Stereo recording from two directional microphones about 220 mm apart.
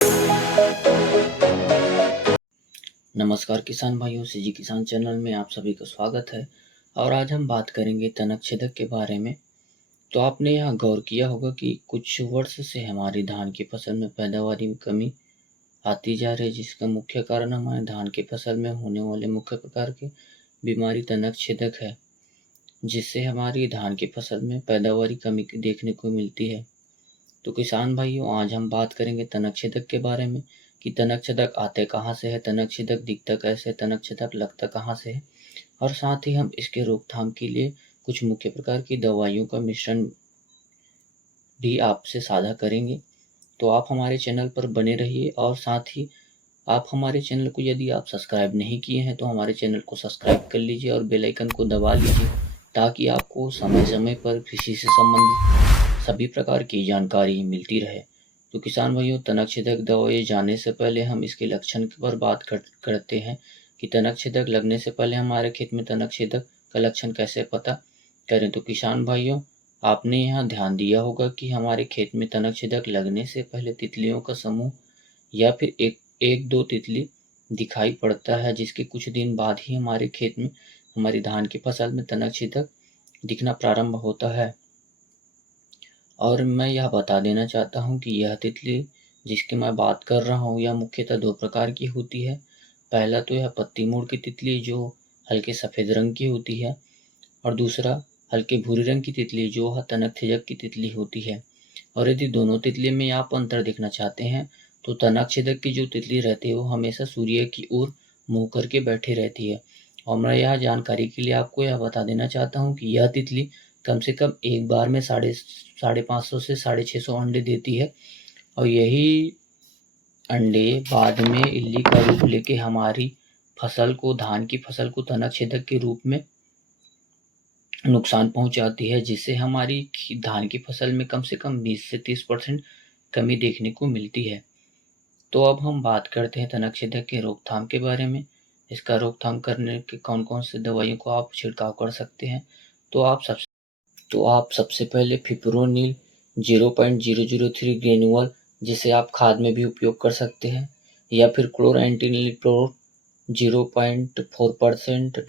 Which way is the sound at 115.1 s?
30° right (ahead or behind).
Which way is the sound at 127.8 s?
35° right (ahead or behind).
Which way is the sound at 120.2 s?
45° right (ahead or behind).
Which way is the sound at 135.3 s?
35° right (ahead or behind).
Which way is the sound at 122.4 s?
40° right (ahead or behind).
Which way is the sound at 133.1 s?
35° right (ahead or behind).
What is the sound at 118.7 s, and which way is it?
Speech, 45° right (ahead or behind).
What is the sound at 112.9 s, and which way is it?
Speech, 45° right (ahead or behind).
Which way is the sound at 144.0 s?
25° right (ahead or behind).